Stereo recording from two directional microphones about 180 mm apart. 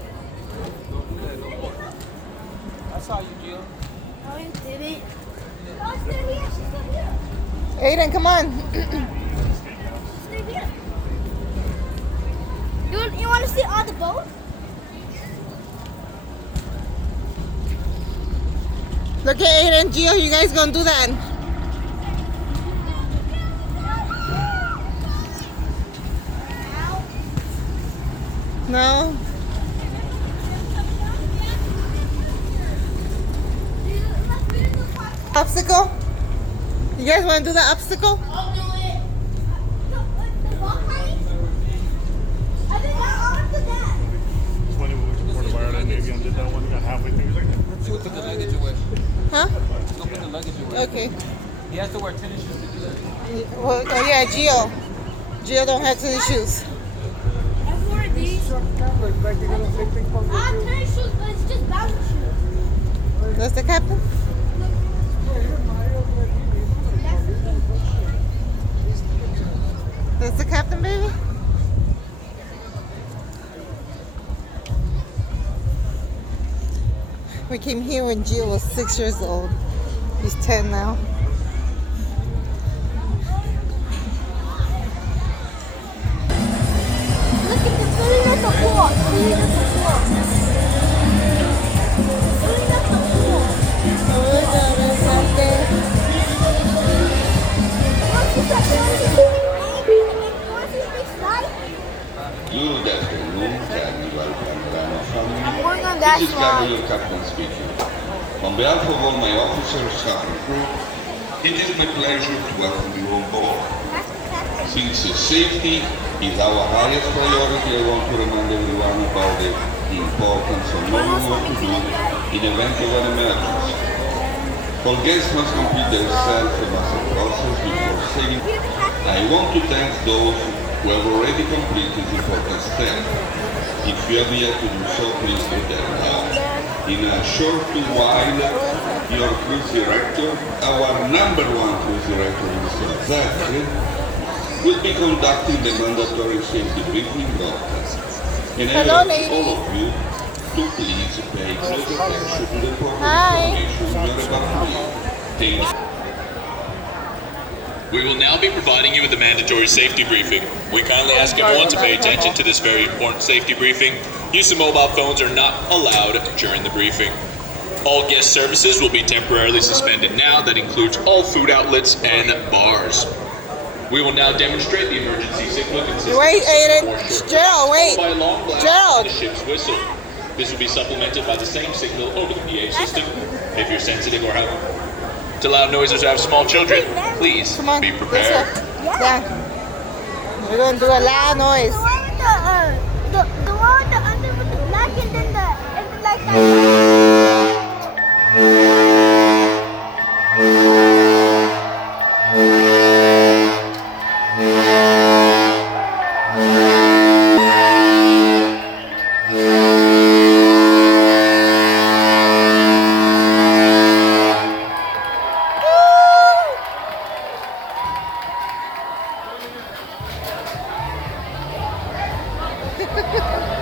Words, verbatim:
Don't do that no more. I saw you, Jill. No, you didn't. Oh, stay here. Stay here. Aiden, come on. Stay here. You, you want to see all the boats? Look at Aiden and Gio, you guys gonna do that? No? Obstacle? You guys wanna do the obstacle? I'll do it. The, the rock ride? I did that all after that. It's funny when we recorded Byron and Navy and did that one, we got halfway through. He was like, go put the luggage away. Huh? Go put the luggage away. Okay. He has to wear tennis shoes to do that. Well, oh yeah, Gio. Gio don't have tennis shoes. I wore these. Ah, tennis shoes, but it's just balance shoes. That's the captain? That's the captain, baby? We came here when Gio was six years old. He's ten now. Look at the filling at the pool. Filling at the pool. Filling at the pool. Good afternoon, Carnival Panorama family. I'm going on that slide. This is Gabriel, Captain speaking. On behalf of all my officers, staff and crew, it is my pleasure to welcome you on board. Since safety is our highest priority, I want to remind everyone about the importance of knowing what to do in event of an emergency. All guests must complete their self-master process before sailing. I want to thank those who have already completed this important step. If you have yet to do so, please do that now. In a short while, your cruise director, our number one cruise director, Mister Zacchi, will be conducting the mandatory safety briefing broadcast. And I urge all of you to please pay close attention to the important information you are about to hear. Thank you. We will now be providing you with a mandatory safety briefing. We kindly ask everyone to pay attention to this very important safety briefing. Use of mobile phones are not allowed during the briefing. All guest services will be temporarily suspended now. That includes all food outlets and bars. We will now demonstrate the emergency signal system. Wait, Aiden. Gerald, wait. By a long blast Gerald. The ship's whistle. This will be supplemented by the same signal over the P A system. If you're sensitive or have to loud noises or have small children, please be prepared. Yeah. We're going to do a loud noise. The one with the, uh, the, the one with the under with the black and then the, and then like that.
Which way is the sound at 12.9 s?
10° right (ahead or behind).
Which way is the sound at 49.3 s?
30° left (ahead or behind).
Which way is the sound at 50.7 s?
30° left (ahead or behind).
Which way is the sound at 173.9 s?
90° left.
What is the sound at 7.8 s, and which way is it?
Speech, 20° left (ahead or behind).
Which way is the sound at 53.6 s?
25° left (ahead or behind).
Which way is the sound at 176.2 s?
35° left (ahead or behind).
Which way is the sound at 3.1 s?
20° right (ahead or behind).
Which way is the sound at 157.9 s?
85° left.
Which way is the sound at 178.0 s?
60° left (ahead or behind).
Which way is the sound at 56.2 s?
90° left.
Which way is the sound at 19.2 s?
20° left (ahead or behind).